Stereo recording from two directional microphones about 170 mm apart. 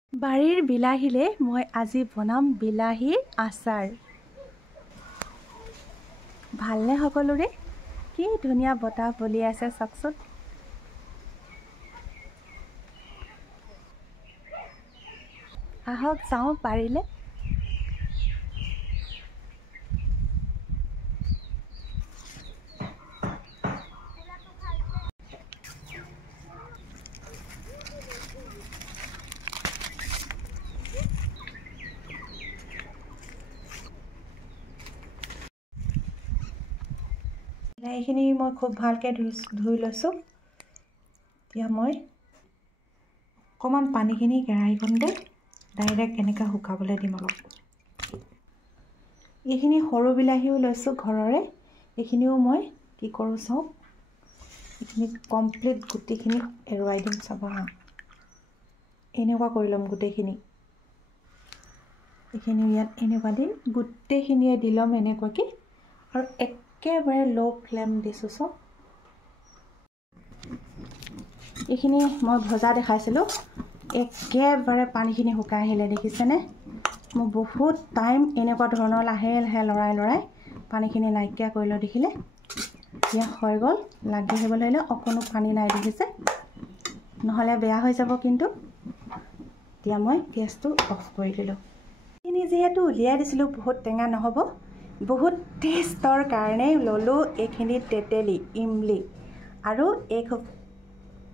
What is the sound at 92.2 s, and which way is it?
A woman's voice, 5° left (ahead or behind).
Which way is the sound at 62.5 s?
20° left (ahead or behind).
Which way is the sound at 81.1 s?
20° left (ahead or behind).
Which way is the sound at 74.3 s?
20° left (ahead or behind).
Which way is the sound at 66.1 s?
15° left (ahead or behind).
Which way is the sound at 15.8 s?
5° left (ahead or behind).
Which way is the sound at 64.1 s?
35° left (ahead or behind).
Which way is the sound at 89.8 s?
20° left (ahead or behind).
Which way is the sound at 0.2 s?
Centre (ahead or behind).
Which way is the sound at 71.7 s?
25° left (ahead or behind).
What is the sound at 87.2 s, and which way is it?
Speech, 20° left (ahead or behind).